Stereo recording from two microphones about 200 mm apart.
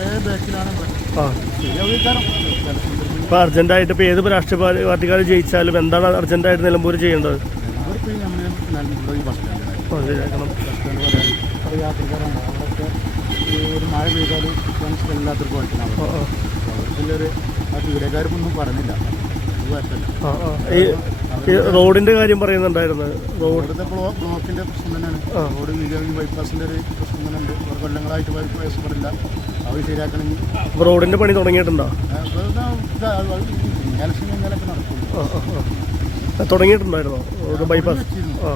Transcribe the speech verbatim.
ഇപ്പൊ അർജന്റായിട്ട് ഇപ്പൊ ഏത് രാഷ്ട്രീയ പാർട്ടിക്കാർ ജയിച്ചാലും എന്താണ് അർജന്റായിട്ട് നിലമ്പൂർ ചെയ്യേണ്ടത്? ഒരു മഴ പെയ്താൽ എല്ലാത്തിനും പഠിക്കണം. അവർക്കുള്ളൊരു ആ പീഡക്കാർക്കൊന്നും പറഞ്ഞില്ല. ഈ റോഡിന്റെ കാര്യം പറയുന്നുണ്ടായിരുന്നു. റോഡ് ബ്ലോക്കിന്റെ പ്രശ്നം തന്നെയാണ്. റോഡ് വീതി ബൈപ്പാസിന്റെ ഒരു പ്രശ്നം തന്നെ ഉണ്ട്. ഒരു കൊല്ലങ്ങളായിട്ട് ബൈപ്പാസ് പറ്റില്ല. അവർ ശരിയാക്കണമെങ്കിൽ റോഡിന്റെ പണി തുടങ്ങിയിട്ടുണ്ടോ? ഇലക്ഷൻ കഴിഞ്ഞാലൊക്കെ നടക്കും. തുടങ്ങിയിട്ടുണ്ടായിരുന്നോ റോഡ് ബൈപ്പാസ്? ആ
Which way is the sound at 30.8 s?
10° left (ahead or behind).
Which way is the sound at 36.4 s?
15° left (ahead or behind).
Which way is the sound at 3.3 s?
5° left (ahead or behind).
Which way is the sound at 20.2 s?
15° left (ahead or behind).